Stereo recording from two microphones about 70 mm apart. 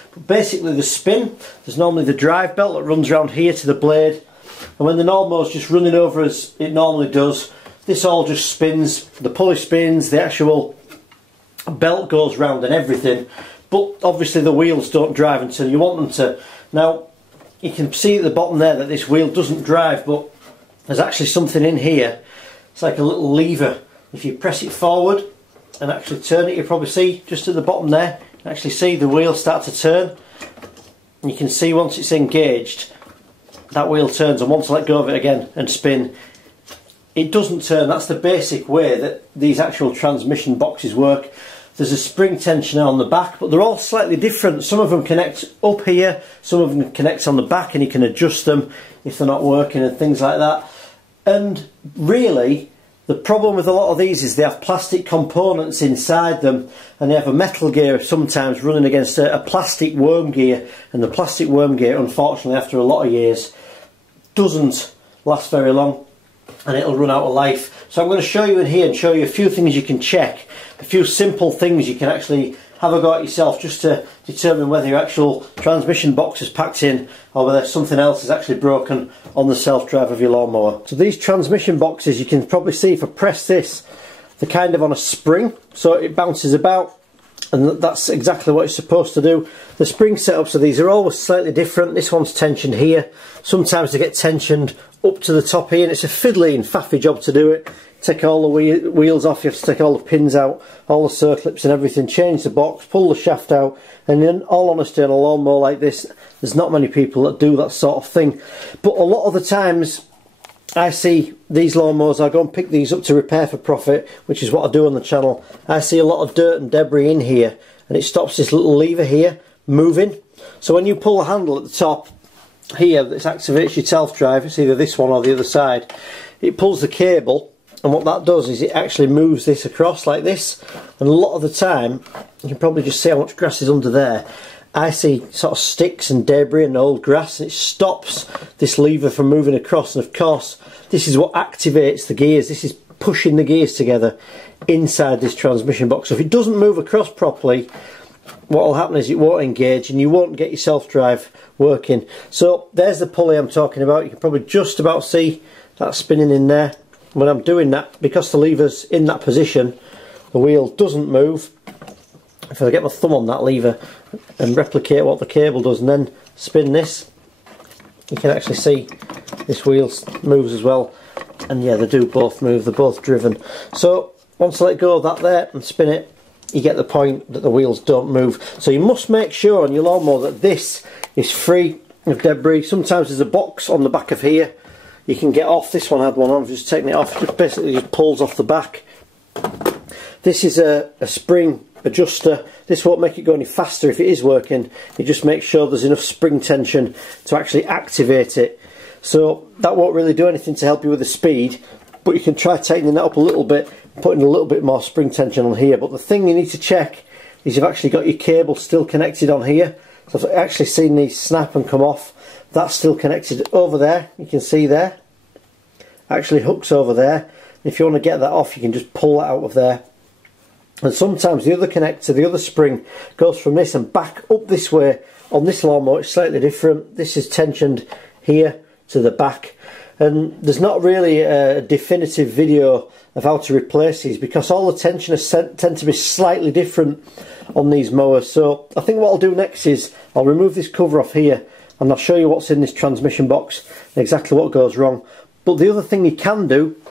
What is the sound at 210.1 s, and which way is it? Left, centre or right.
Speech, right.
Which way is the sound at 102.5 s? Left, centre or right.
Right.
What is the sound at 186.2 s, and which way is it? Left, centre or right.
Speech, right.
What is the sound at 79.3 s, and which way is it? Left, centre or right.
Speech, left.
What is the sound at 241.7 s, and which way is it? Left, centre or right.
Speech, right.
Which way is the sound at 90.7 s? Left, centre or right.
Right.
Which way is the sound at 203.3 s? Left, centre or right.
Right.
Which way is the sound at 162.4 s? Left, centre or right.
Centre.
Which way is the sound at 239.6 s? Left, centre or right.
Centre.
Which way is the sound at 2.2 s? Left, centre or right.
Centre.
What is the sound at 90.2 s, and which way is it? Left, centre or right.
Speech, right.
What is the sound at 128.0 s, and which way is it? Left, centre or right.
Speech, centre.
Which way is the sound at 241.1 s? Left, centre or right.
Right.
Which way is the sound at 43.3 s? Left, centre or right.
Left.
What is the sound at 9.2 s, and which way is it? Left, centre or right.
Speech, left.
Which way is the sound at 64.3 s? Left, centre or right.
Left.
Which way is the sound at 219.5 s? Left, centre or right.
Right.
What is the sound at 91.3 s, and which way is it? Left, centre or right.
Speech, right.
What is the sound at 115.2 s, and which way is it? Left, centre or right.
Speech, centre.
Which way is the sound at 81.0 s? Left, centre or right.
Right.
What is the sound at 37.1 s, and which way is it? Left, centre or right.
Speech, centre.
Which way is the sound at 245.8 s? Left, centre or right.
Right.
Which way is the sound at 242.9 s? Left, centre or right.
Right.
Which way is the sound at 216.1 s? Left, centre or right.
Right.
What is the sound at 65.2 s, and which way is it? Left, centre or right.
Speech, left.